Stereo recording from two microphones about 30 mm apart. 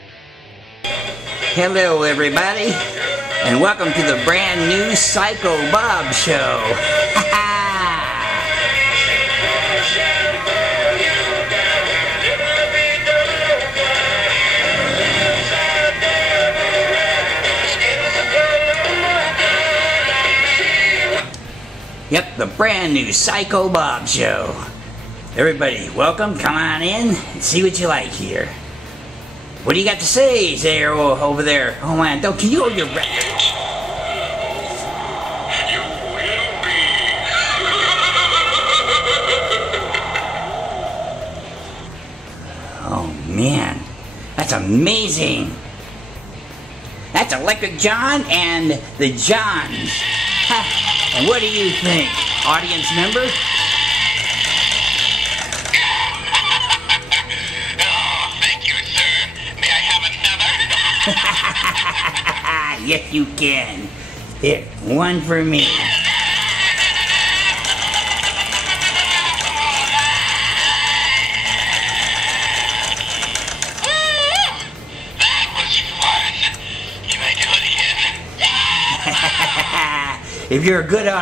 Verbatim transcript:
Hello everybody, and welcome to the brand new Psycho Bob Show. Yep, the brand new Psycho Bob Show. Everybody, welcome, come on in and see what you like here. What do you got to say there, over there? Oh man, don't, can you hold your breath? You will be. Oh man, that's amazing. That's Electric John and the Johns. Ha. And what do you think, audience member? Yes, you can. Here, one for me. That was fun. You may do it again. If you're a good audience.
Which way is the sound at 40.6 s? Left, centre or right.
Centre.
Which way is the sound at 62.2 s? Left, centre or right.
Right.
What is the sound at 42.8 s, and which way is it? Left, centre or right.
A woman's voice, right.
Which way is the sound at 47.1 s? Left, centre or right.
Right.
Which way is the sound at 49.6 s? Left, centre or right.
Centre.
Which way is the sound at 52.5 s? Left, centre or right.
Centre.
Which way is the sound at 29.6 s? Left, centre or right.
Right.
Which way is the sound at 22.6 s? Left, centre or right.
Right.